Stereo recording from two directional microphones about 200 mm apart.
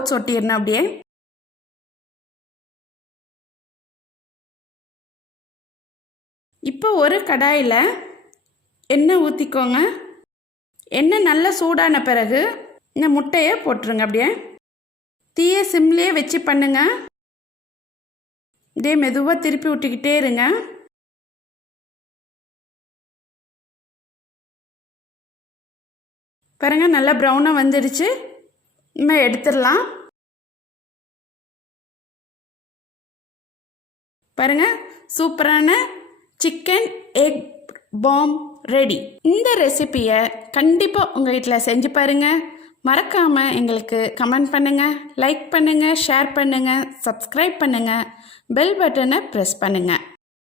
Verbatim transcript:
சொட்டிடணும் அப்படியே. இப்போ ஒரு கடாயில் எண்ணெய் ஊற்றிக்கோங்க. எண்ணெய் நல்லா சூடான பிறகு இந்த முட்டையை போட்டுருங்க. அப்படியே தீயை சிம்லேயே வச்சு பண்ணுங்க. அப்படியே மெதுவாக திருப்பி விட்டுக்கிட்டே இருங்க. பாருங்க நல்லா ப்ரௌனாக வந்துடுச்சு. இனிமேல் எடுத்துடலாம். பாருங்கள் சூப்பரான சிக்கன் எக் பாம் ரெடி. இந்த ரெசிபியை கண்டிப்பாக உங்கள் வீட்டில் செஞ்சு பாருங்கள். மறக்காமல் எங்களுக்கு கமெண்ட் பண்ணுங்கள், லைக் பண்ணுங்கள், ஷேர் பண்ணுங்கள், சப்ஸ்கிரைப் பண்ணுங்கள், பெல் பட்டனை ப்ரெஸ் பண்ணுங்கள்.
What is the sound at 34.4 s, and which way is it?
A woman's voice, 25° left (ahead or behind).